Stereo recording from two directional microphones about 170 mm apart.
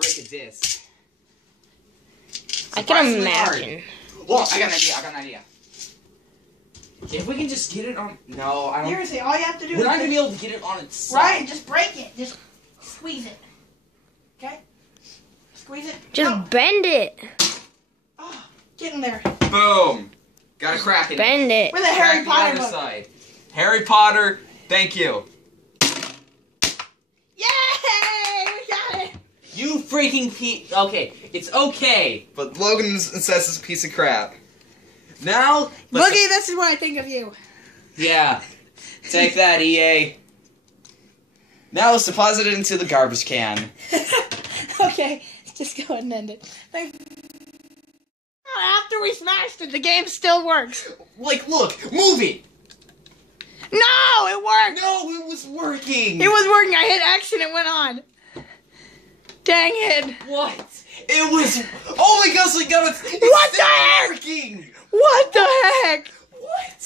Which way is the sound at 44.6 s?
40° right (ahead or behind).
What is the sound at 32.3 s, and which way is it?
A man's voice, centre (ahead or behind).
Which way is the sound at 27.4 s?
30° right (ahead or behind).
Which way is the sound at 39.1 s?
30° left (ahead or behind).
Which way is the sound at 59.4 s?
5° left (ahead or behind).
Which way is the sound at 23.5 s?
10° left (ahead or behind).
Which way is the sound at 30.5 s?
15° left (ahead or behind).